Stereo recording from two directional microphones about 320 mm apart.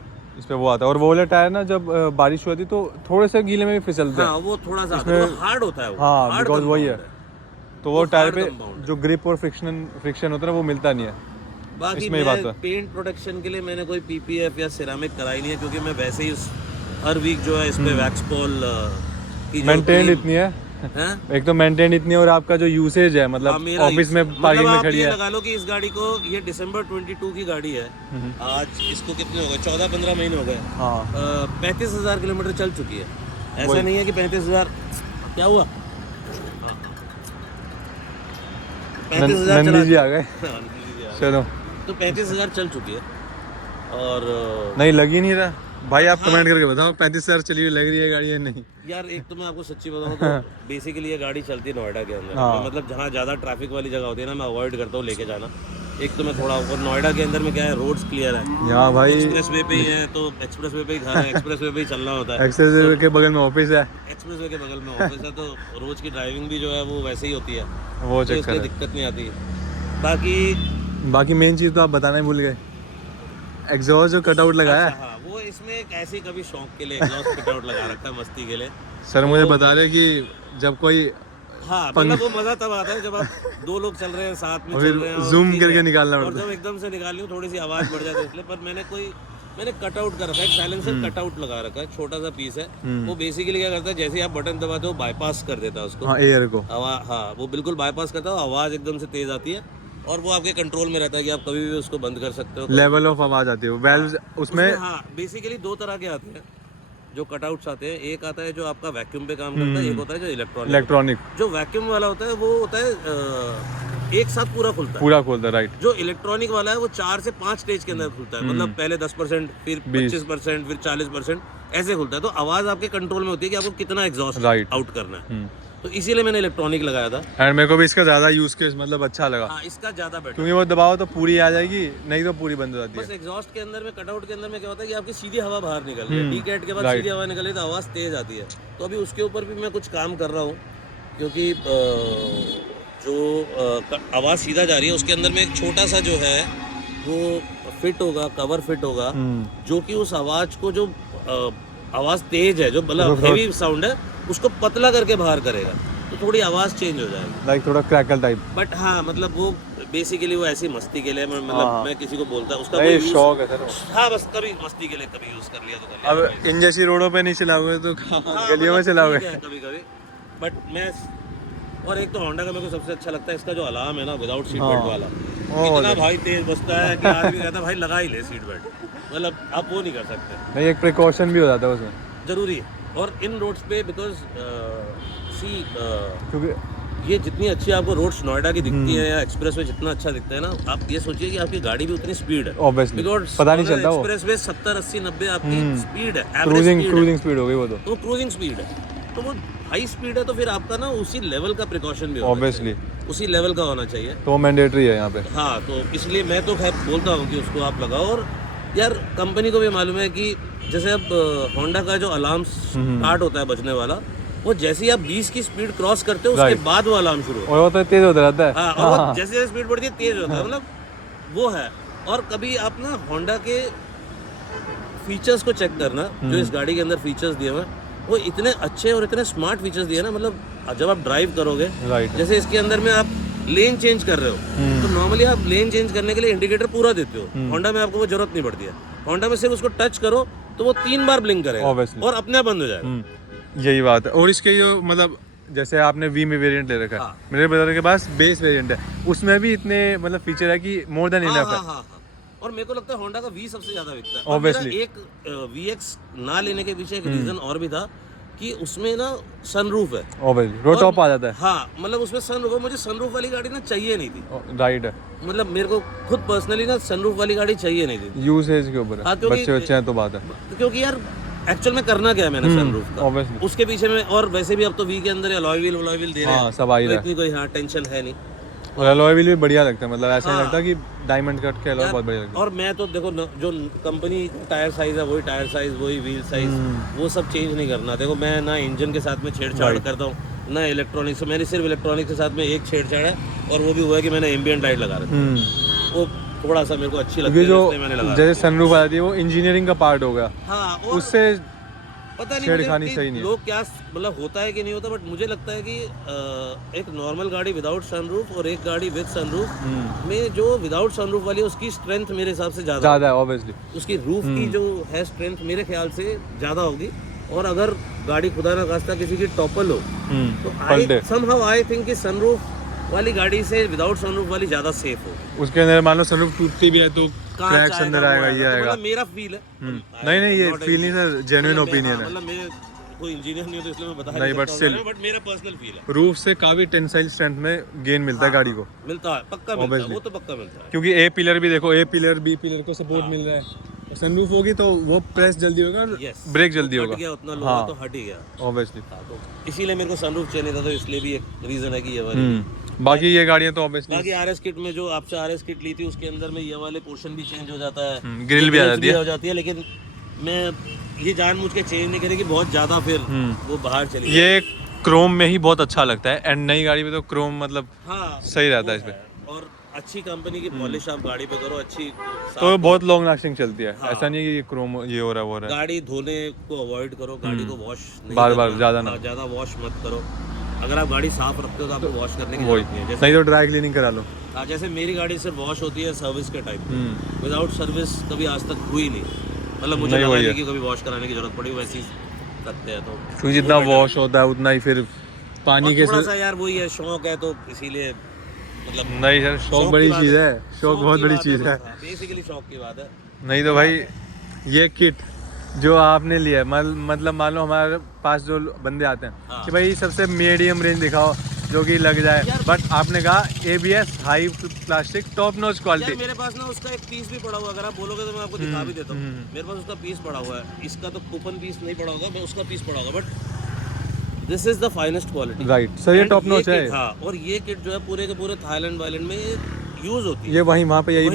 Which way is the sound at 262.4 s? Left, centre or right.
Left.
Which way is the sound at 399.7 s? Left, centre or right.
Centre.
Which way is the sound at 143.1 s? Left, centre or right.
Centre.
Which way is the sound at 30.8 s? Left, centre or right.
Centre.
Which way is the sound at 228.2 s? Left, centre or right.
Left.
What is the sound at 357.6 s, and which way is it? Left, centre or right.
Speech, centre.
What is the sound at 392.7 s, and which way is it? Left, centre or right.
Speech, centre.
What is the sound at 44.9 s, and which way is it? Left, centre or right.
Speech, centre.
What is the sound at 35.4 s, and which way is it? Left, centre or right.
Speech, left.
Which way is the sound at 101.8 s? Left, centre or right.
Centre.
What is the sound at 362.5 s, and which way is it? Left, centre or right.
Speech, centre.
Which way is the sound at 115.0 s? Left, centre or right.
Centre.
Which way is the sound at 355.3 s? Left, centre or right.
Right.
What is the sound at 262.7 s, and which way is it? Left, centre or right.
A man's voice, centre.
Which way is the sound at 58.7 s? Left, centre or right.
Centre.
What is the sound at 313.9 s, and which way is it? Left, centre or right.
Speech, right.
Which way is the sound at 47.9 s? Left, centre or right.
Centre.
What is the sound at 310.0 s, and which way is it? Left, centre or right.
Speech, centre.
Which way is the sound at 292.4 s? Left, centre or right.
Right.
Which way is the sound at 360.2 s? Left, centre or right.
Centre.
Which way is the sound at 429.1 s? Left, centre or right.
Centre.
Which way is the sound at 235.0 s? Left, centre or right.
Centre.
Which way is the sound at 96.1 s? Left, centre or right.
Centre.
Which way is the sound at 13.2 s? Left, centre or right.
Right.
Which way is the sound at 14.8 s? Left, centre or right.
Centre.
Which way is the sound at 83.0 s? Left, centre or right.
Centre.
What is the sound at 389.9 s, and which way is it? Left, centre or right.
A man's voice, centre.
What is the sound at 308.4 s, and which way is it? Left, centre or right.
Speech, centre.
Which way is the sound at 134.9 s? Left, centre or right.
Centre.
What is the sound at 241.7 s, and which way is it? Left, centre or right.
Speech, centre.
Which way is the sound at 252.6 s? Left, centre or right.
Left.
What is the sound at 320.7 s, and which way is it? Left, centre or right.
Speech, centre.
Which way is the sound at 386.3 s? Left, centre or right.
Centre.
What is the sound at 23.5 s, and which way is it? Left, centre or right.
Speech, centre.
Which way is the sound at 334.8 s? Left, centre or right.
Right.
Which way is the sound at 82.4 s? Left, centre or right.
Centre.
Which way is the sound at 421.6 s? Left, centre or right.
Right.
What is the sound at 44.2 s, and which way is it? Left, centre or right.
Speech, centre.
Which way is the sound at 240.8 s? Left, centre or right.
Right.